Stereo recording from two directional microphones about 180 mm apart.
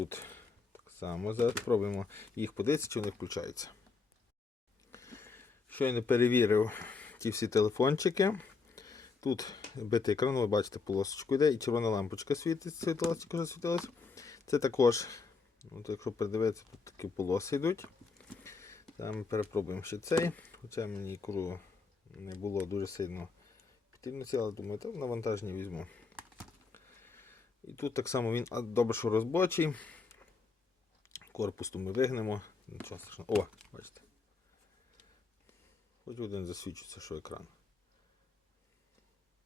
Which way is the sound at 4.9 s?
15° left (ahead or behind).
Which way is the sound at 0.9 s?
10° left (ahead or behind).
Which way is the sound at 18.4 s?
15° left (ahead or behind).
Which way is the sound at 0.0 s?
10° left (ahead or behind).